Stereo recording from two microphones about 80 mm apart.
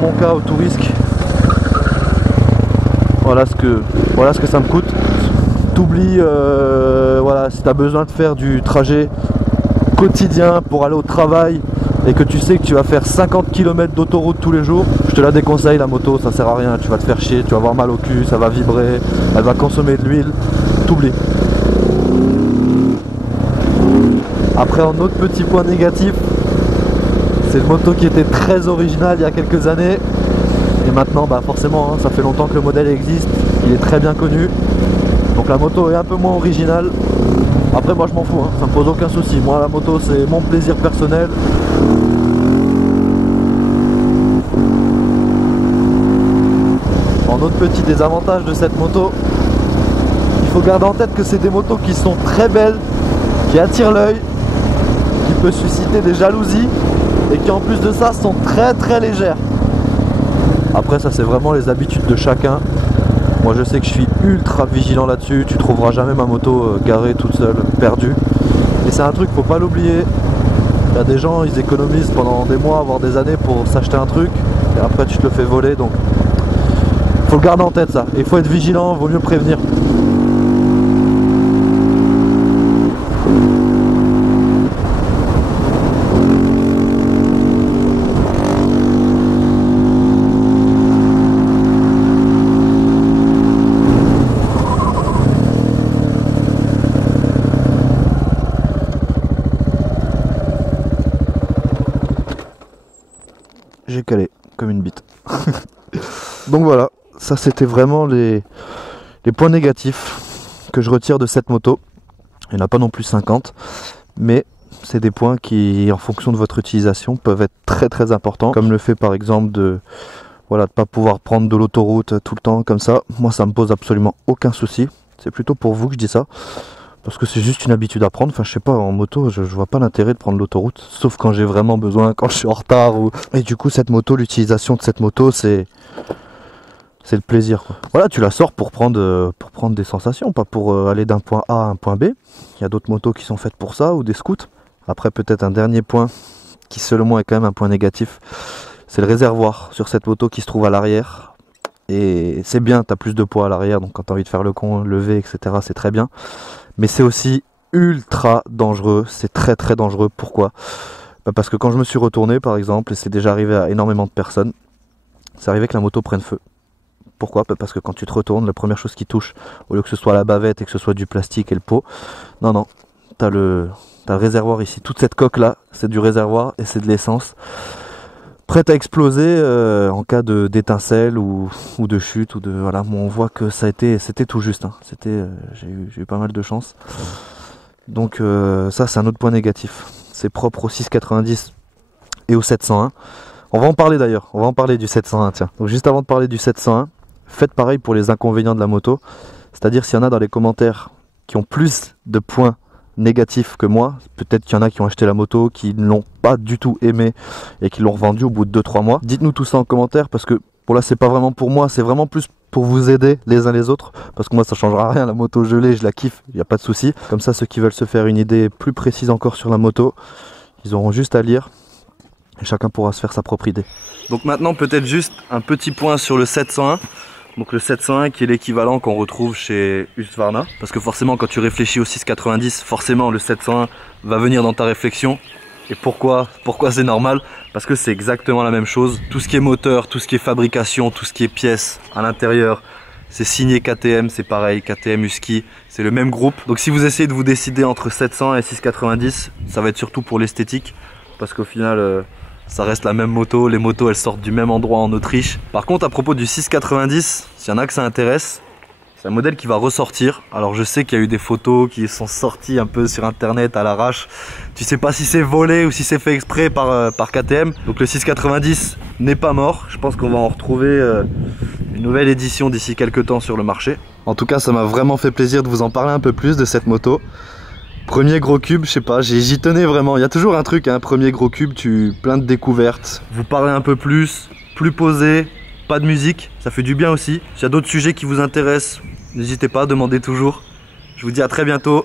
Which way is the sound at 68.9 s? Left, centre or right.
Centre.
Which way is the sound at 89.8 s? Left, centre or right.
Right.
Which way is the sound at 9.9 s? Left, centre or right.
Centre.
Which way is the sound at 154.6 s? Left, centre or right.
Left.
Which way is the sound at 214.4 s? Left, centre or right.
Left.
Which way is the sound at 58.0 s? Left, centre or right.
Centre.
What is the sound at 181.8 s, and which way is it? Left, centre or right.
Speech, centre.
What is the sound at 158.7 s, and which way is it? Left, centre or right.
Speech, centre.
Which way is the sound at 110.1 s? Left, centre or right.
Left.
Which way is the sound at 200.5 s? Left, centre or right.
Centre.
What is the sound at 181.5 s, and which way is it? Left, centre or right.
Speech, left.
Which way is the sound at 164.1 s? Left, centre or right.
Centre.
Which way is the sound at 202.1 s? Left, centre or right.
Centre.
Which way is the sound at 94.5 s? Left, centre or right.
Right.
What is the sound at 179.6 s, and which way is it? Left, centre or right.
Speech, centre.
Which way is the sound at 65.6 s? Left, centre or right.
Centre.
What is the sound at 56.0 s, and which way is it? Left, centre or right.
Speech, centre.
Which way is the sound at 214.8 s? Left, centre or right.
Centre.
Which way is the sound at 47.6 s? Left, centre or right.
Centre.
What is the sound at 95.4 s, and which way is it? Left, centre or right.
Vehicle, right.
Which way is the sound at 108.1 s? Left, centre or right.
Centre.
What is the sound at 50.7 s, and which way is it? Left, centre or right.
Speech, centre.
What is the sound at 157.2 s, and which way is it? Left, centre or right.
Speech, centre.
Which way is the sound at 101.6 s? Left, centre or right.
Right.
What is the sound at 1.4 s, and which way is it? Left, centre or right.
Vehicle, right.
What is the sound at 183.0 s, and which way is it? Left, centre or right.
Speech, centre.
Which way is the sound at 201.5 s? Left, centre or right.
Centre.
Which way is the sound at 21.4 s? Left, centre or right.
Right.